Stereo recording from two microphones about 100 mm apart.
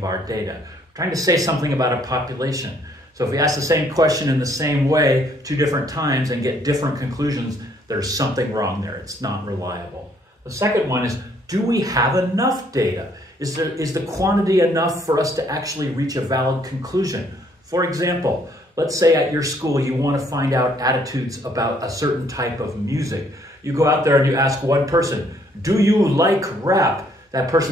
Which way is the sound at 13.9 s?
35° right (ahead or behind).